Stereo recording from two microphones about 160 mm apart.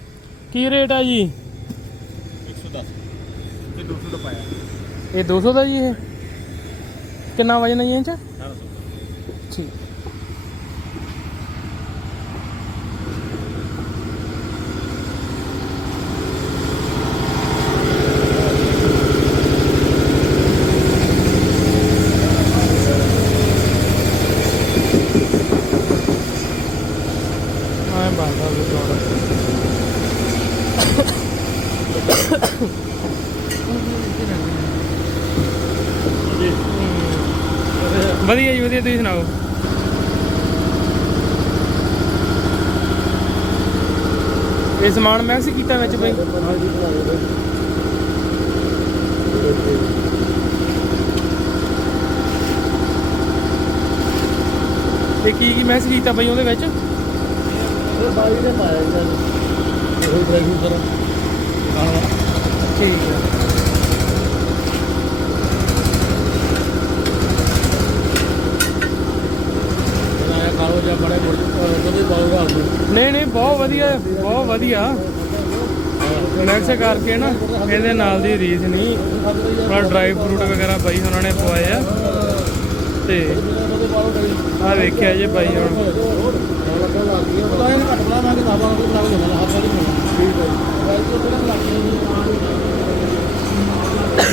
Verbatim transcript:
ਕੀ rate ਆ ਜੀ? ਇੱਕ ਸੌ ਦਸ। ਇਹ ਦੋ ਸੌ ਦਾ ਪਾਇਆ। ਇਹ ਦੋ ਸੌ ਦਾ ਜੀ। ਇਹ ਕਿੰਨਾ ਵਜਨ ਹੈ ਜੀ ਇਹ 'ਚ? ਅਠਾਰਾਂ ਸੌ। ਠੀਕ। ਵਧੀਆ ਜੀ ਵਧੀਆ। ਤੁਸੀਂ ਸੁਣਾਓ? ਇਹ ਸਮਾਨ ਮੈਕਸ ਕੀਤਾ ਵਿੱਚ ਬਈ? ਤੇ ਕੀ ਕੀ ਮੈਕਸ ਕੀਤਾ ਬਈ ਉਹਦੇ ਵਿੱਚ? ਬਾਈ ਦੇ ਪਾਇਆ ਉਹ ਡਰਾਈਵਿੰਗ ਕਰਾਂ। ਠੀਕ ਹੈ। ਜਾਂ ਬੜੇ ਕਦੇ ਪਾਊਗਾ? ਨਹੀਂ ਨਹੀਂ ਬਹੁਤ ਵਧੀਆ ਬਹੁਤ ਵਧੀਆ। ਮੈਕਸ ਕਰਕੇ ਨਾ ਇਹਦੇ ਨਾਲ ਦੀ ਰੀਸ ਨਹੀਂ। ਥੋੜਾ ਡਰਾਈ ਫਰੂਟ ਵਗੈਰਾ ਬਾਈ ਉਹਨਾਂ ਨੇ ਪਵਾਏ ਆ ਤੇ ਆਹ ਵੇਖਿਆ ਜੇ ਬਾਈ ਹੁਣ। ਠੀਕ ਹੈ।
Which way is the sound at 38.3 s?
5° left (ahead or behind).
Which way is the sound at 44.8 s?
15° left (ahead or behind).